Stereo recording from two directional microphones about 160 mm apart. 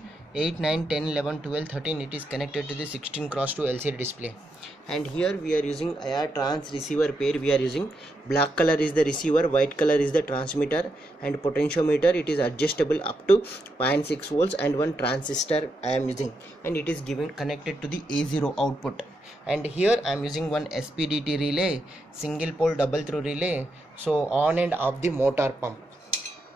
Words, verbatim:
eight, nine, ten, eleven, twelve, thirteen, it is connected to the sixteen cross two L C D display. And here we are using I R trans receiver pair. We are using black color is the receiver, white color is the transmitter, and potentiometer it is adjustable up to zero point six volts, and one transistor I am using, and it is given connected to the A zero output. And here I am using one S P D T relay, single pole double through relay, so on and off the motor pump.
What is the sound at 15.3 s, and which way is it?
Speech, 45° left (ahead or behind).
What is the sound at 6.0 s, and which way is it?
Speech, 25° left (ahead or behind).